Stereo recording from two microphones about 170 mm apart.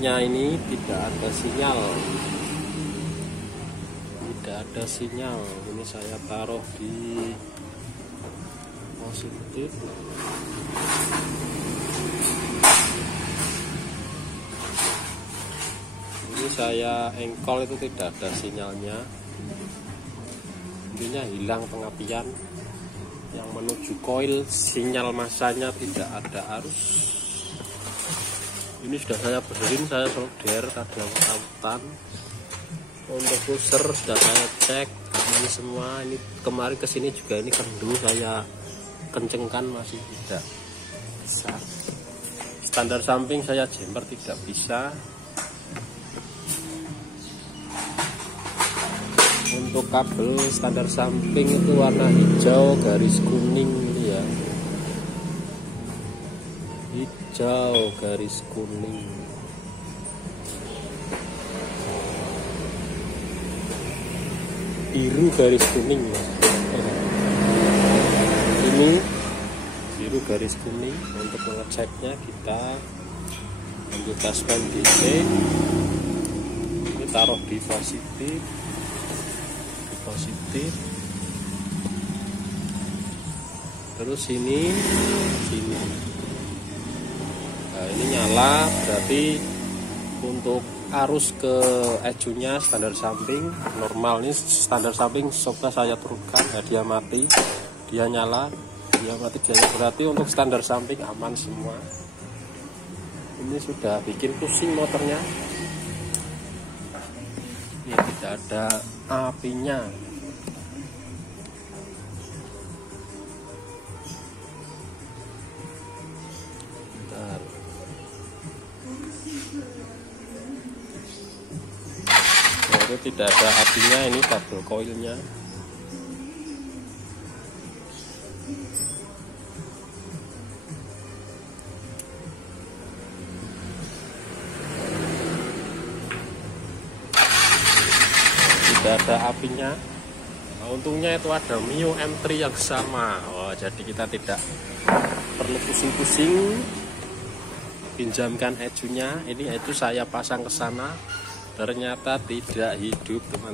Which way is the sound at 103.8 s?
10° right (ahead or behind).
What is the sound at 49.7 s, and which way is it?
Speech, 25° left (ahead or behind).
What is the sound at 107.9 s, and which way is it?
Chopping, centre (ahead or behind).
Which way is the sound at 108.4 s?
10° left (ahead or behind).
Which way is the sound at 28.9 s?
Centre (ahead or behind).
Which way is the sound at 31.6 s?
20° right (ahead or behind).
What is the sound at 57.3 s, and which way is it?
Speech, 35° left (ahead or behind).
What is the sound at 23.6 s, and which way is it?
Speech, 15° left (ahead or behind).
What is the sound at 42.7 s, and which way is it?
Speech, 10° right (ahead or behind).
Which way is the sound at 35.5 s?
Centre (ahead or behind).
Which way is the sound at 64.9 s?
25° left (ahead or behind).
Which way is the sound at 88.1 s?
Centre (ahead or behind).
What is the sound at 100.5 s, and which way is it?
A man's voice, 20° right (ahead or behind).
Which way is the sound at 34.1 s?
Centre (ahead or behind).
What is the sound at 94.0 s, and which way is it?
A man's voice, 35° right (ahead or behind).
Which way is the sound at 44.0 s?
5° right (ahead or behind).